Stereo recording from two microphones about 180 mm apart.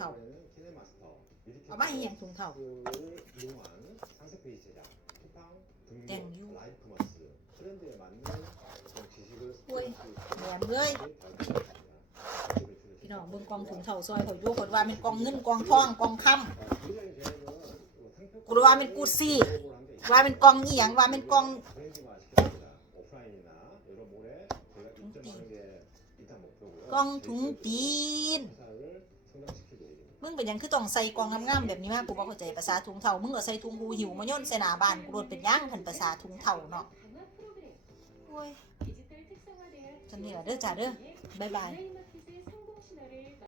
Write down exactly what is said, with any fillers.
저는 키네마스터 아마이양 동타오 이용한 상세 페이지 제작, 쿠팡, 등록, 라이브 커머스 트렌드에 맞는 지식을 ui mềm lướiพี่น้องเบิ่งกองถุงเท่าซอยเขาโยกกดว่าเป็นกองเงินกองทองกองคำกดว่าเป็นกูซี่ว่าเป็นกองอีหยังว่าเป็นกองกองถุงตีนมึงเป็นยังคือต้องใส่กองงามๆแบบนี้มากกูบ่เข้าใจภาษาถุงเท่ามึงก็ใส่ถุงหูหิวมาย่นใส่หน้าบ้านกูโดนเป็นยังทันภาษาถุงเท่าเนาะโอ้ยจังนี่ล่ะเด้อจ้าเด้อบ๊ายบาย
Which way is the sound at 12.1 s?
10° right (ahead or behind).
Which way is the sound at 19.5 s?
10° right (ahead or behind).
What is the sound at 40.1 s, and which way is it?
A woman's voice, 25° left (ahead or behind).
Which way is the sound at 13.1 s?
25° left (ahead or behind).